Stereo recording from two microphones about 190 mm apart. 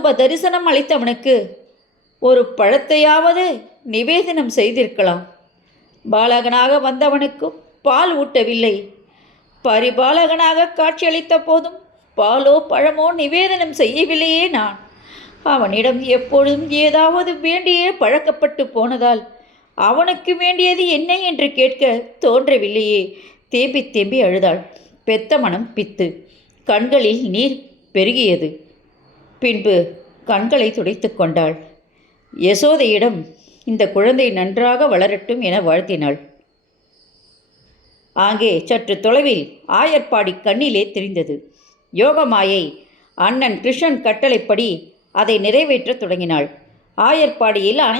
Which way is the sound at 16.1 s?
35° left (ahead or behind).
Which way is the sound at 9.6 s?
35° left (ahead or behind).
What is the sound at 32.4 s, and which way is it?
Speech, 40° left (ahead or behind).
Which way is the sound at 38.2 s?
40° left (ahead or behind).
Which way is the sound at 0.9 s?
35° left (ahead or behind).